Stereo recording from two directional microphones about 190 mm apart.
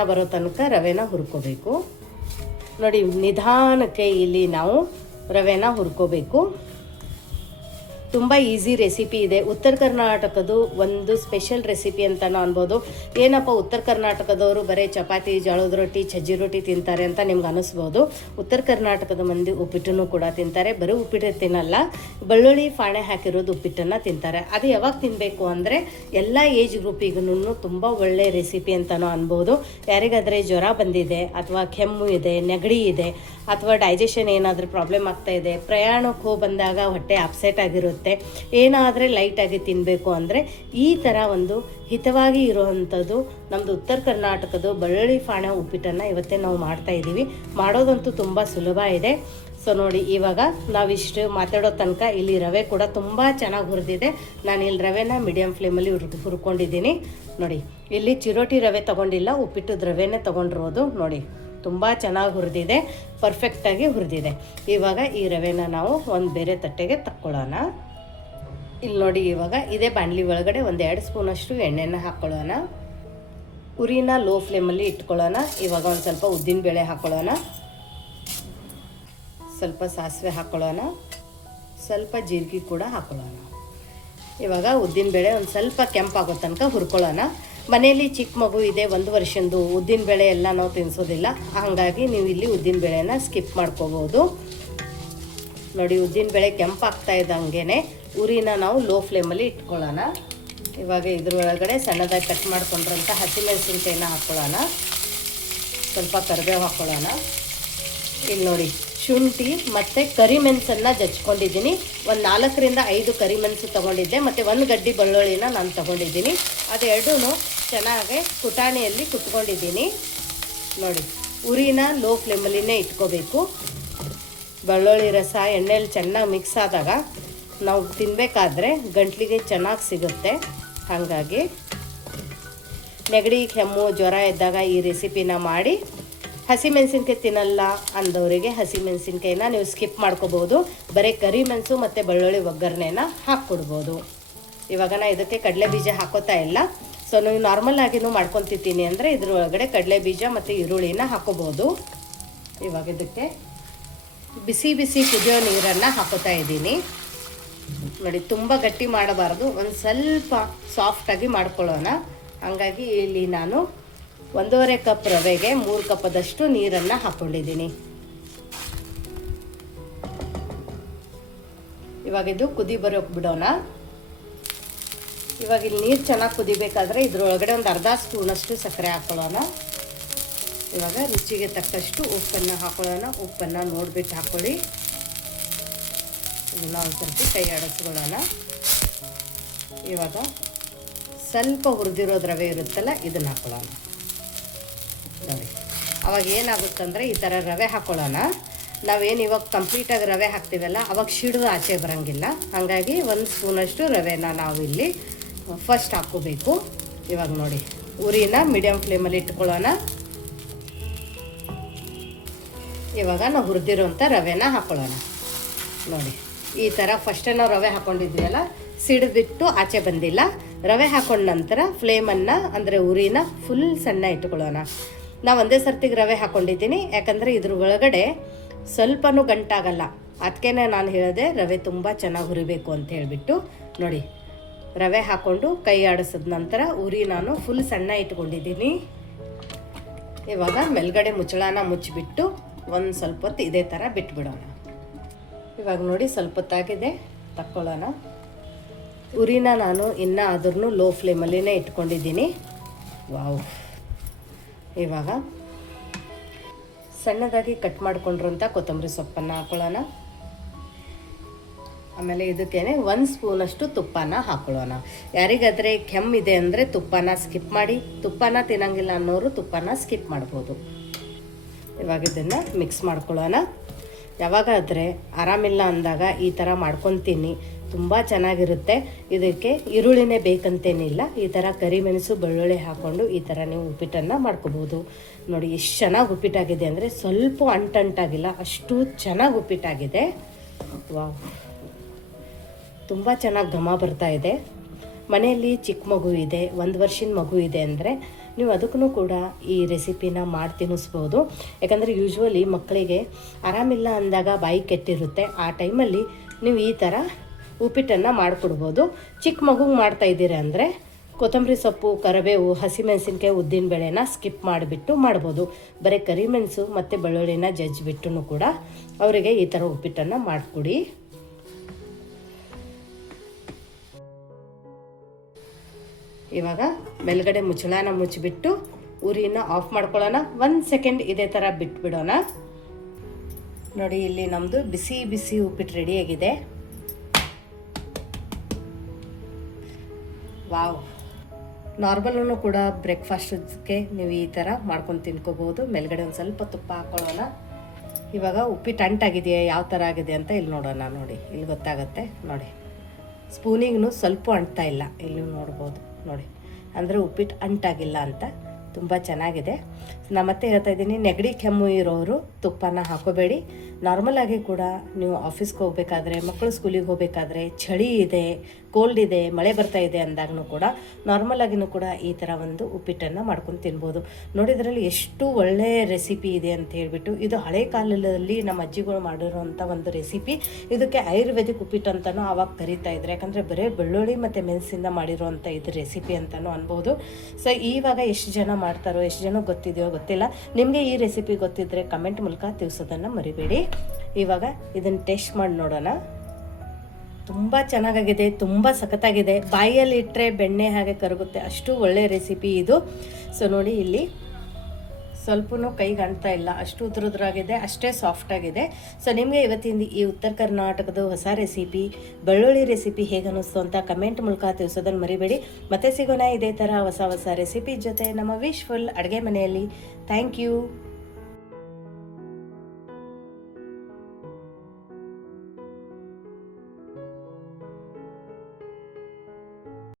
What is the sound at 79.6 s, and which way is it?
Speech, 35° left (ahead or behind).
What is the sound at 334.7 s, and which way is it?
A woman's voice, 40° left (ahead or behind).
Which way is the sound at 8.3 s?
30° left (ahead or behind).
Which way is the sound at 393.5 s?
35° left (ahead or behind).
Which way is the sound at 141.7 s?
25° left (ahead or behind).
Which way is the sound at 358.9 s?
40° left (ahead or behind).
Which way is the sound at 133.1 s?
35° left (ahead or behind).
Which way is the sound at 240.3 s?
40° left (ahead or behind).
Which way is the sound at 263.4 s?
30° left (ahead or behind).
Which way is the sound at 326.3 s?
40° left (ahead or behind).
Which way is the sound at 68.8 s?
30° left (ahead or behind).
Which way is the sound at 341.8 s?
45° left (ahead or behind).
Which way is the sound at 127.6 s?
30° left (ahead or behind).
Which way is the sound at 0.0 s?
35° left (ahead or behind).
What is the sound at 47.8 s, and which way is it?
A woman's voice, 35° left (ahead or behind).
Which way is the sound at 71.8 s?
40° left (ahead or behind).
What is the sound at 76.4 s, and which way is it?
Speech, 45° left (ahead or behind).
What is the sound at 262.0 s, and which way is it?
A woman's voice, 50° left (ahead or behind).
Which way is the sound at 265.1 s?
45° left (ahead or behind).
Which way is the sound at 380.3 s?
35° left (ahead or behind).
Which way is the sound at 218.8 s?
45° left (ahead or behind).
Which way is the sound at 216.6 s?
40° left (ahead or behind).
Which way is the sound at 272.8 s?
40° left (ahead or behind).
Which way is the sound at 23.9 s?
35° left (ahead or behind).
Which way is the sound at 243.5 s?
40° left (ahead or behind).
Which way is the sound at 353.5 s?
40° left (ahead or behind).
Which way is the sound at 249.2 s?
35° left (ahead or behind).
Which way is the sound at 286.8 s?
35° left (ahead or behind).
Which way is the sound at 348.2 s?
40° left (ahead or behind).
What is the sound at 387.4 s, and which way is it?
A woman's voice, 35° left (ahead or behind).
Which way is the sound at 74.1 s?
30° left (ahead or behind).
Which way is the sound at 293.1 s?
40° left (ahead or behind).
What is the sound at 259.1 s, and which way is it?
A woman's voice, 40° left (ahead or behind).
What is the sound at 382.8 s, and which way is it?
A woman's voice, 35° left (ahead or behind).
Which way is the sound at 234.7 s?
40° left (ahead or behind).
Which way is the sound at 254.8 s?
35° left (ahead or behind).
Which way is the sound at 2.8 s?
30° left (ahead or behind).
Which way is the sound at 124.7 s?
35° left (ahead or behind).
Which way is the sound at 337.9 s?
10° right (ahead or behind).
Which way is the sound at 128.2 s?
40° left (ahead or behind).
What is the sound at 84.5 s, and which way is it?
Speech, 40° left (ahead or behind).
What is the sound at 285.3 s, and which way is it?
A woman's voice, 40° left (ahead or behind).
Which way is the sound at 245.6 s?
30° left (ahead or behind).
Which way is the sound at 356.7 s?
40° left (ahead or behind).